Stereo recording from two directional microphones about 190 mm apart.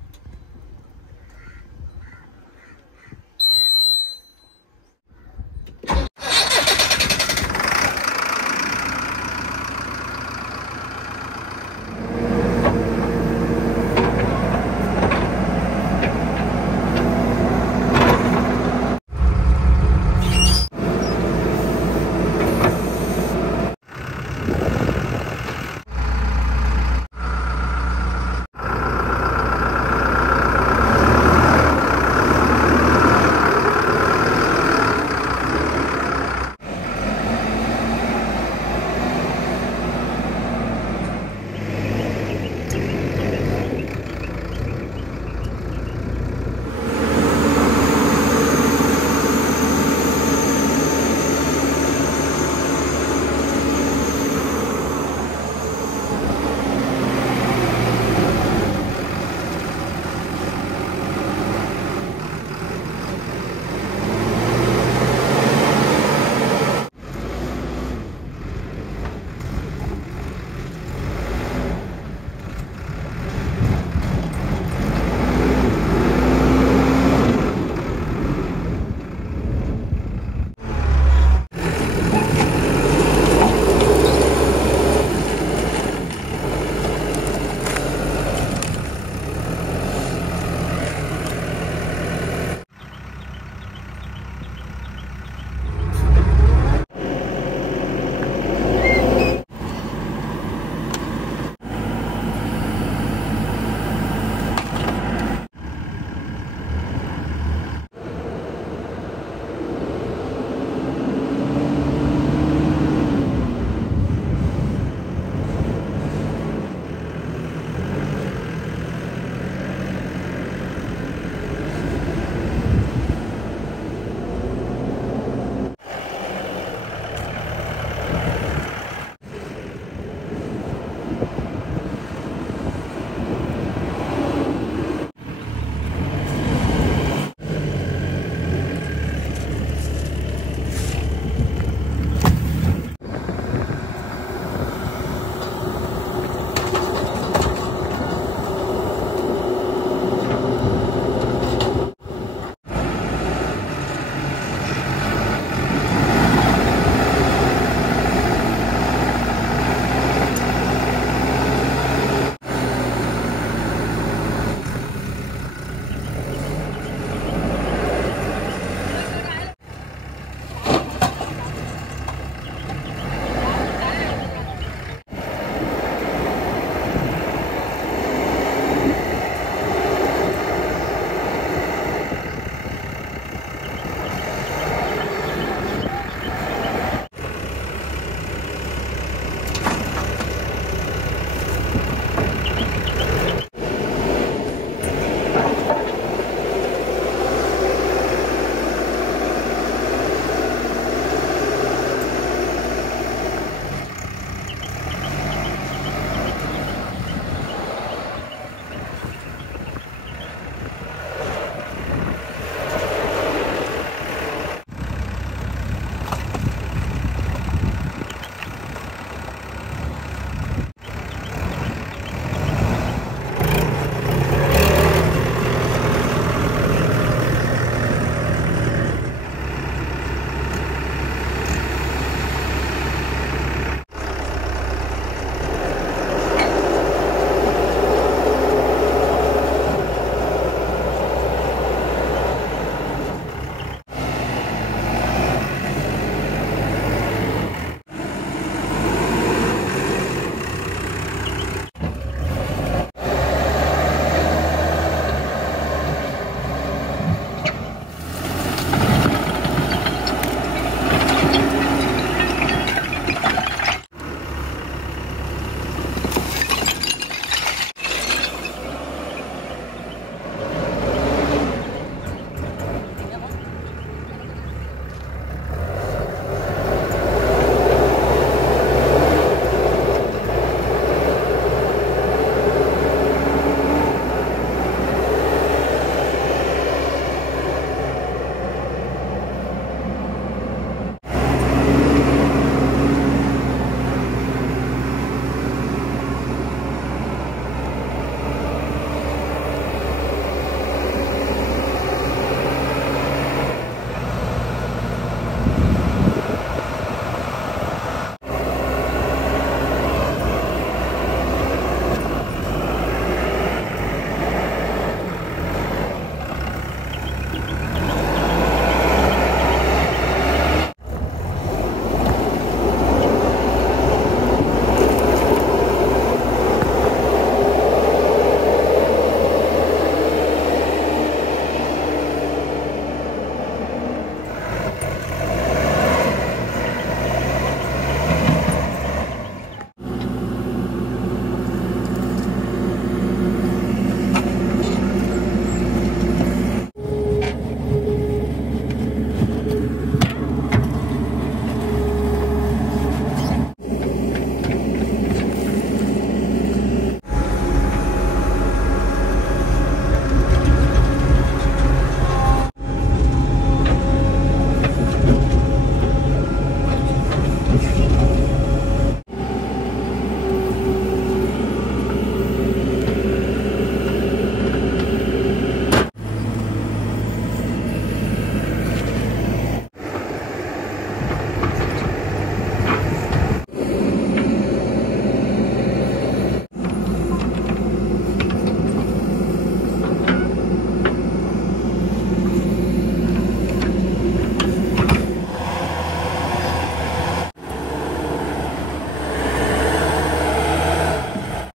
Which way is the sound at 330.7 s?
35° left (ahead or behind).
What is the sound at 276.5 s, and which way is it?
Vehicle, 30° left (ahead or behind).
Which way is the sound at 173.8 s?
50° left (ahead or behind).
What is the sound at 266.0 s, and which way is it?
Shatter, 30° left (ahead or behind).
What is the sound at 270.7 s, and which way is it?
Vehicle, 35° left (ahead or behind).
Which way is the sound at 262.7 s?
35° left (ahead or behind).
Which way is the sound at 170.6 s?
30° left (ahead or behind).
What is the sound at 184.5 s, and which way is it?
Vehicle, 35° left (ahead or behind).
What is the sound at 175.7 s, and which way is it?
Vehicle, 25° left (ahead or behind).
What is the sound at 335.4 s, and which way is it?
Vehicle, 40° left (ahead or behind).